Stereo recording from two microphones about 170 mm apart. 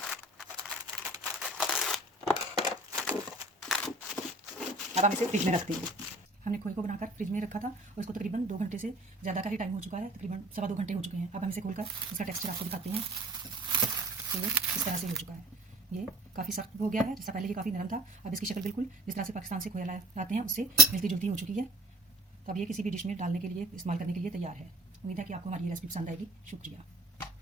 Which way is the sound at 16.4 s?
55° right (ahead or behind).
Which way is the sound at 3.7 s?
Centre (ahead or behind).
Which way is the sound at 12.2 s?
50° right (ahead or behind).